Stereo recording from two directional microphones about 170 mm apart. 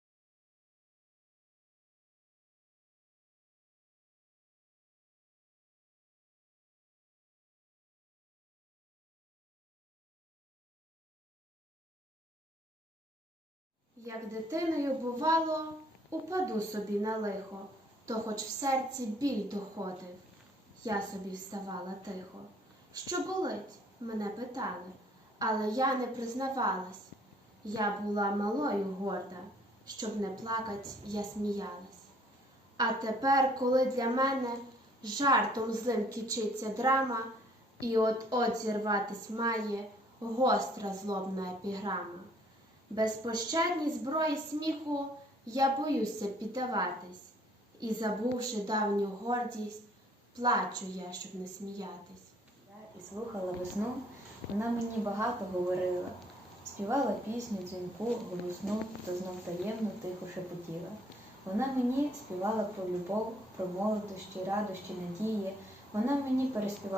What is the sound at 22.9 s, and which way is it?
A woman's voice, 20° right (ahead or behind).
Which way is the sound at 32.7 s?
20° right (ahead or behind).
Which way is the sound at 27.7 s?
25° right (ahead or behind).